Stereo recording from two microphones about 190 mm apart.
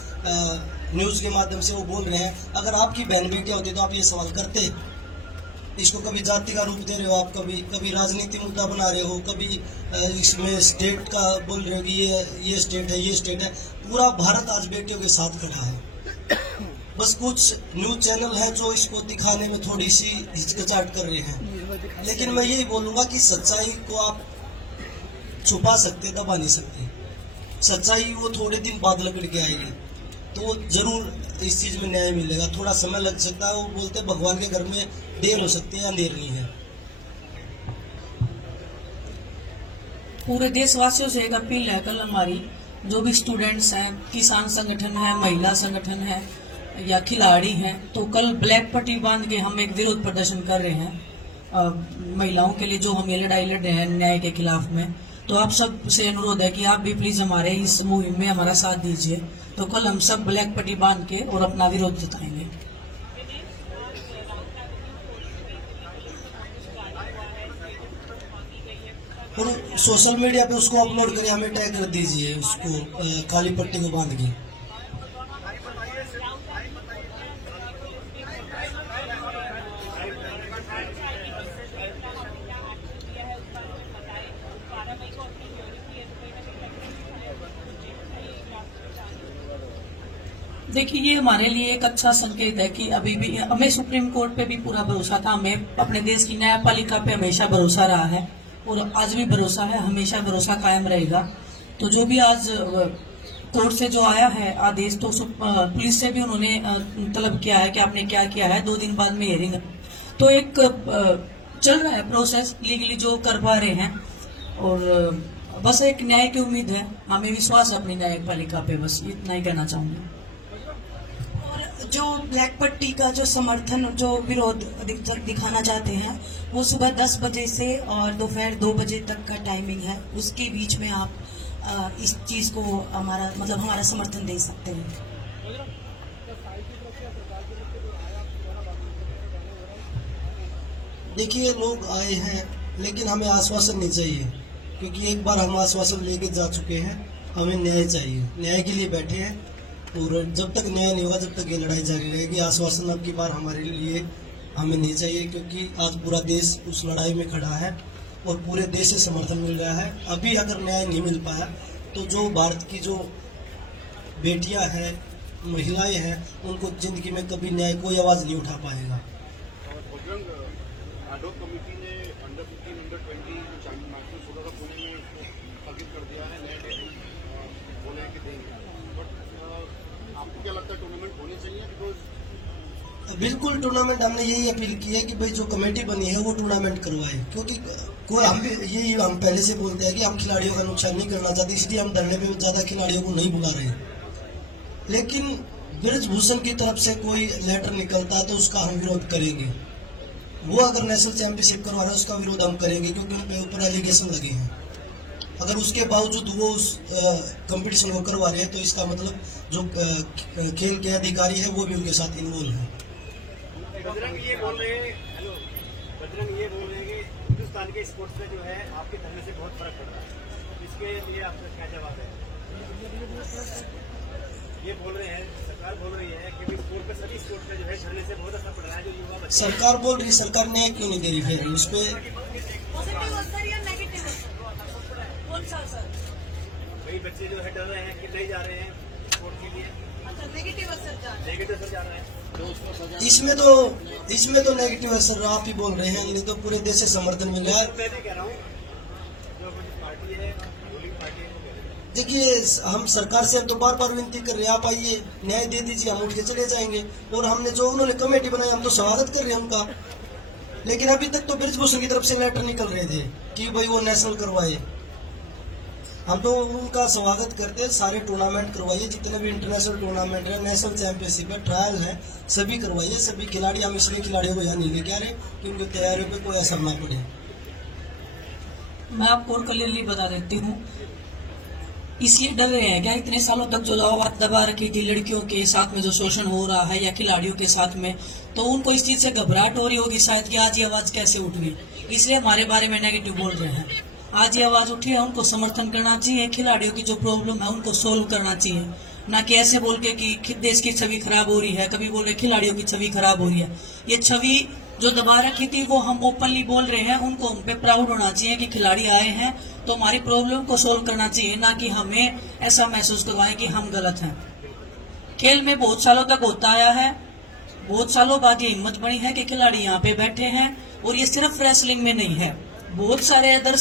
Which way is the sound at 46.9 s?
35° left (ahead or behind).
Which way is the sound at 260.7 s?
35° left (ahead or behind).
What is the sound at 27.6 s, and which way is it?
A woman's voice, 35° left (ahead or behind).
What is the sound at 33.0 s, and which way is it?
A woman's voice, 40° left (ahead or behind).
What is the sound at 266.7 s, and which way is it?
A man's voice, 35° left (ahead or behind).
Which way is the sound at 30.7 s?
35° left (ahead or behind).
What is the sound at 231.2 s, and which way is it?
A man's voice, 35° left (ahead or behind).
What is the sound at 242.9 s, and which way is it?
A man's voice, 35° left (ahead or behind).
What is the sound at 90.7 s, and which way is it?
A man's voice, 35° left (ahead or behind).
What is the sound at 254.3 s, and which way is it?
A man's voice, 35° left (ahead or behind).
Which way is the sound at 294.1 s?
35° left (ahead or behind).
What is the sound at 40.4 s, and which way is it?
A woman's voice, 35° left (ahead or behind).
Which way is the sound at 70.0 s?
35° left (ahead or behind).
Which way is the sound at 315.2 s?
35° left (ahead or behind).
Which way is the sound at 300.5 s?
35° left (ahead or behind).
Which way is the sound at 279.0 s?
35° left (ahead or behind).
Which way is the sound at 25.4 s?
35° left (ahead or behind).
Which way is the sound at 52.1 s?
35° left (ahead or behind).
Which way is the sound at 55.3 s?
35° left (ahead or behind).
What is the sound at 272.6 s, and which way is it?
A man's voice, 35° left (ahead or behind).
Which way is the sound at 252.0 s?
30° left (ahead or behind).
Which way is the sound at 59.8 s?
35° left (ahead or behind).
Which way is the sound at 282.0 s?
35° left (ahead or behind).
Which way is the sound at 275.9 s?
35° left (ahead or behind).